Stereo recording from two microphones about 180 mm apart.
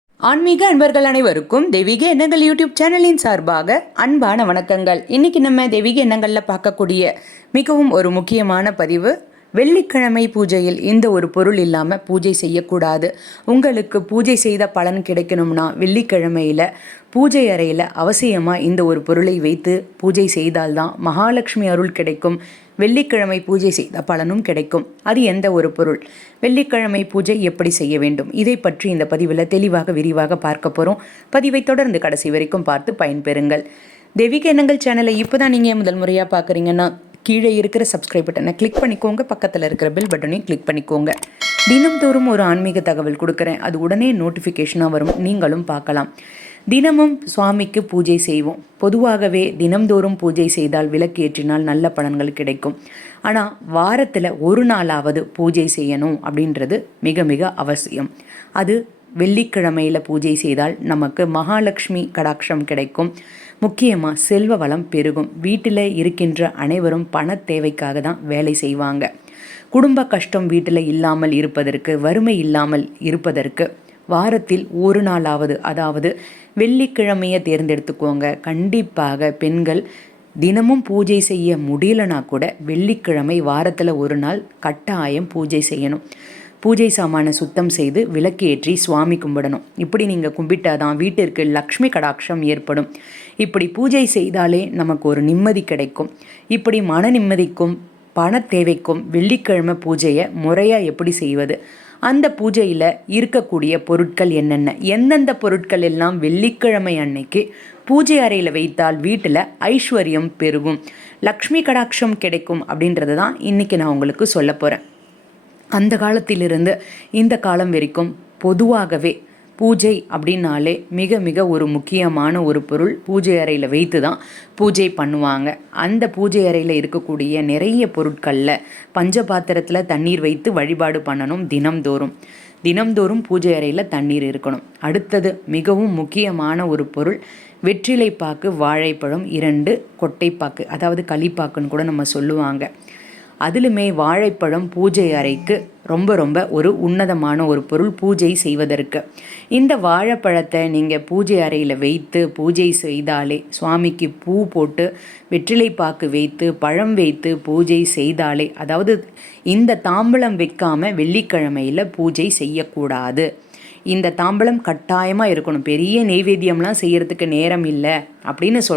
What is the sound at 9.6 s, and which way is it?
Speech, 10° left (ahead or behind).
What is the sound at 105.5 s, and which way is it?
Speech, 10° left (ahead or behind).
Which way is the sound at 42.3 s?
10° left (ahead or behind).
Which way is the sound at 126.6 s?
15° left (ahead or behind).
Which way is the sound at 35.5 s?
25° left (ahead or behind).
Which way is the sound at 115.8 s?
10° left (ahead or behind).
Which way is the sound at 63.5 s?
5° left (ahead or behind).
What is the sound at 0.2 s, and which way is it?
Speech, 30° left (ahead or behind).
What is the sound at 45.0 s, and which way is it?
Speech, centre (ahead or behind).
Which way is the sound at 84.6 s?
10° left (ahead or behind).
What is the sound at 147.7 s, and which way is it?
Speech, 10° left (ahead or behind).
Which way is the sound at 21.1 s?
10° left (ahead or behind).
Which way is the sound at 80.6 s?
5° left (ahead or behind).